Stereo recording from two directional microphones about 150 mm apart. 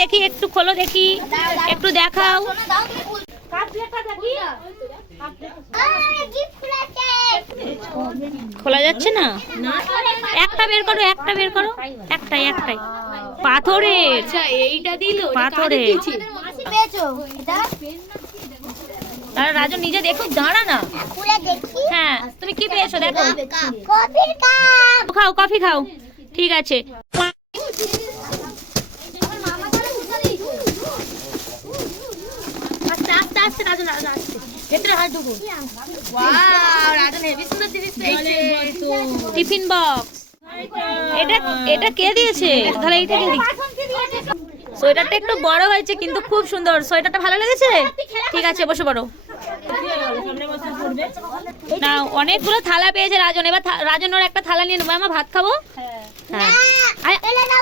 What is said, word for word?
দেখি একটু খোলো দেখি, একটু দেখাও। খোলা যাচ্ছে না, একটা বের করো, একটা বের করো, একটাই একটাই পাথরের। এইটা দিল পাথরের। তারা রাজু নিজে দেখো, দাঁড়া না। হ্যাঁ তুমি কি পেয়েছো দেখো। খাও কফি খাও, ঠিক আছে। আস্তে আস্তে আস্তে রাজু রাজু আস্তে ভেতরে হাত ঢুকো। ওয়াও রাজু হেভি সুন্দর জিনিস পেয়েছে। Tiffin box. এটা এটা কে দিয়েছে? তাহলে এইটা কে দিয়েছে? সোয়েটারটা একটু বড় হয়েছে কিন্তু খুব সুন্দর। সোয়েটারটা ভালো লেগেছে? ঠিক আছে বসে পড়ো। না অনেকগুলো থালা পেয়েছে রাজন। এবার রাজনের একটা থালা নিয়ে নেবো, আমরা ভাত খাবো। হ্যাঁ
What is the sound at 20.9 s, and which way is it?
A child's voice, 10° left (ahead or behind).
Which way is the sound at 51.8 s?
Centre (ahead or behind).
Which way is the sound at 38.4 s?
90° left.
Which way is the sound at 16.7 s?
20° left (ahead or behind).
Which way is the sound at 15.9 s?
75° left (ahead or behind).